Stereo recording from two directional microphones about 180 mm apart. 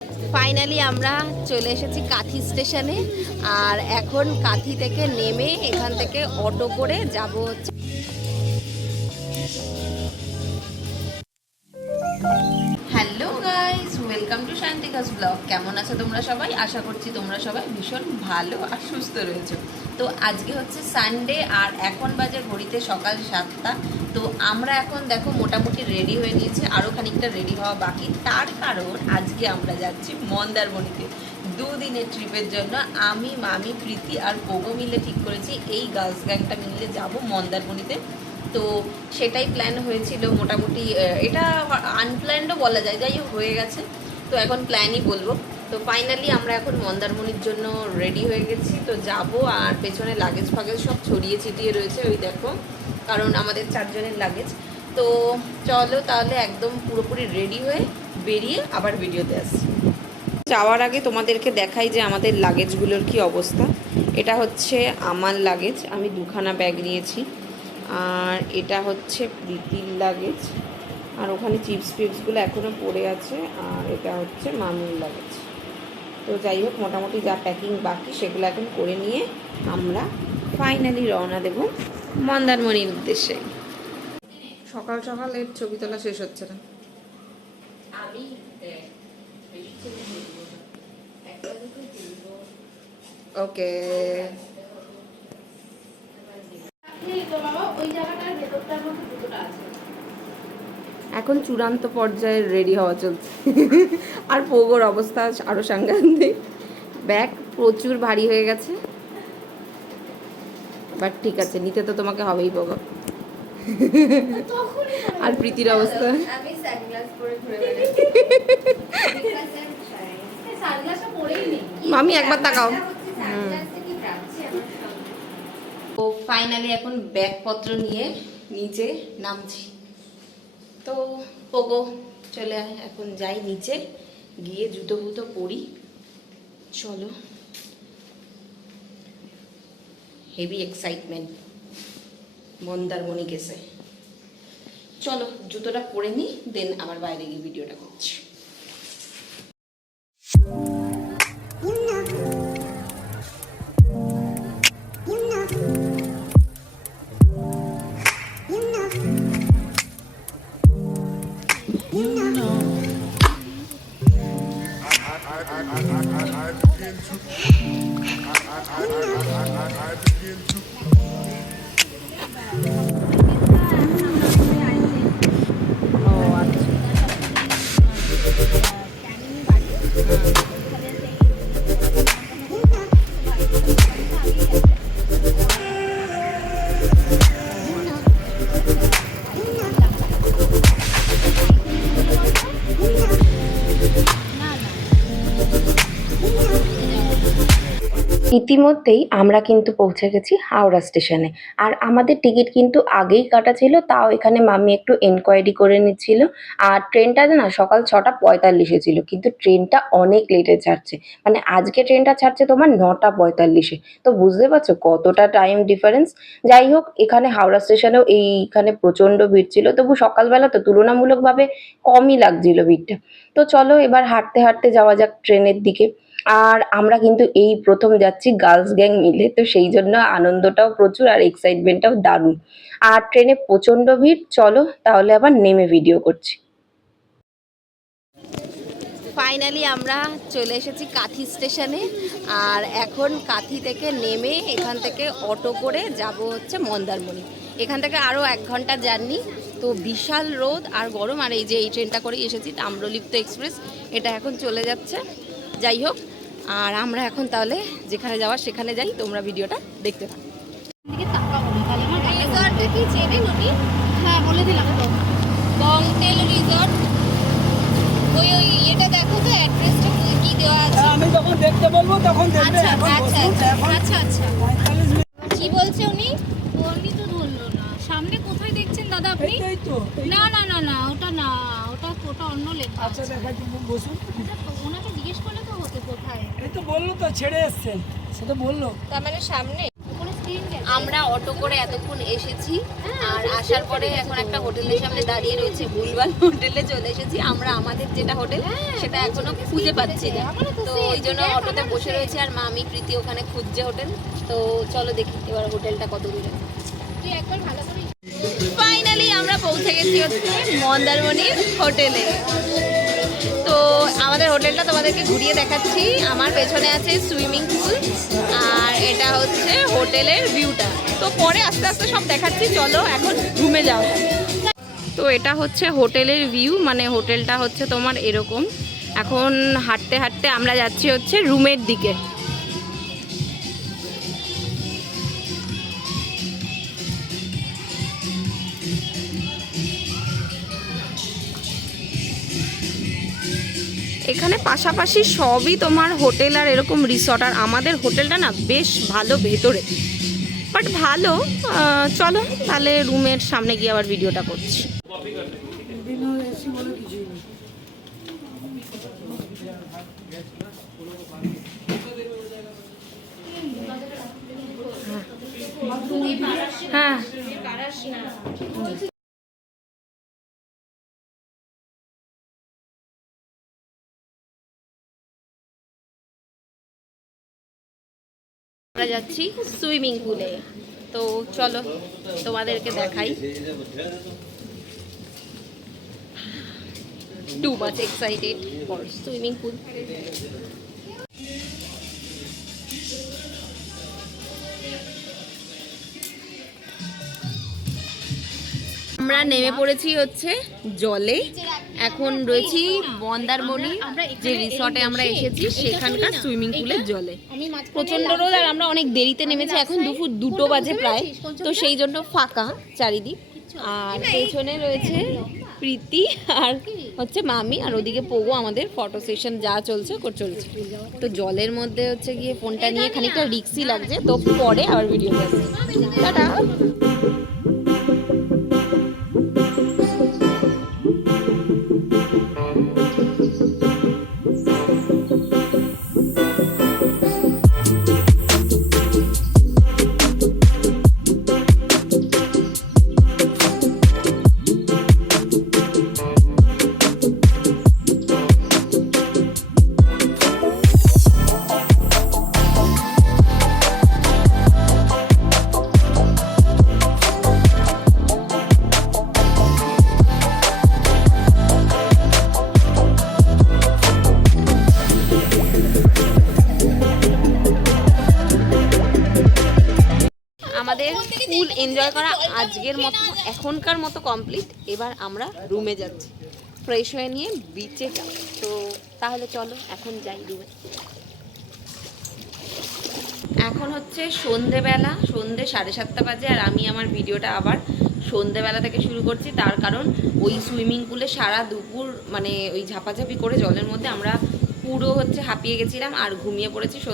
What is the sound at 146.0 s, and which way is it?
A woman's voice, centre (ahead or behind).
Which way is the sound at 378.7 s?
10° right (ahead or behind).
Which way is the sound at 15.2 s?
Centre (ahead or behind).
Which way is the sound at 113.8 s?
15° right (ahead or behind).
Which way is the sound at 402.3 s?
Centre (ahead or behind).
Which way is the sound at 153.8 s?
Centre (ahead or behind).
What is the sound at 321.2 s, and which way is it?
Speech, centre (ahead or behind).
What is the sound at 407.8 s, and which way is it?
A woman's voice, centre (ahead or behind).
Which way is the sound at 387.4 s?
5° right (ahead or behind).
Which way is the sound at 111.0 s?
15° right (ahead or behind).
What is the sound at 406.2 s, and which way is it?
A woman's voice, centre (ahead or behind).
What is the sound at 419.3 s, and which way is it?
A woman's voice, centre (ahead or behind).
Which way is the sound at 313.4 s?
5° right (ahead or behind).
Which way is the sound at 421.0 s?
Centre (ahead or behind).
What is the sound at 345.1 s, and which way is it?
Speech, 5° right (ahead or behind).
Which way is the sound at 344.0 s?
10° right (ahead or behind).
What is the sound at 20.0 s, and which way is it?
A woman's voice, centre (ahead or behind).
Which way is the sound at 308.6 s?
Centre (ahead or behind).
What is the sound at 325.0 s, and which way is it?
Speech, centre (ahead or behind).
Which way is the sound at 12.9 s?
Centre (ahead or behind).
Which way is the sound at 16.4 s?
Centre (ahead or behind).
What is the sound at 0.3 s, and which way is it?
Speech, 10° right (ahead or behind).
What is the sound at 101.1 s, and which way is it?
A woman's voice, 10° right (ahead or behind).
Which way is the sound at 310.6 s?
Centre (ahead or behind).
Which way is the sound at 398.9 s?
Centre (ahead or behind).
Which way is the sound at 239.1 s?
10° right (ahead or behind).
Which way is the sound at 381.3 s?
10° right (ahead or behind).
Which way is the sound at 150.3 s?
Centre (ahead or behind).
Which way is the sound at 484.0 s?
Centre (ahead or behind).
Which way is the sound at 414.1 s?
5° right (ahead or behind).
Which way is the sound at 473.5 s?
Centre (ahead or behind).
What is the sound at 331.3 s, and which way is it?
Music, 5° right (ahead or behind).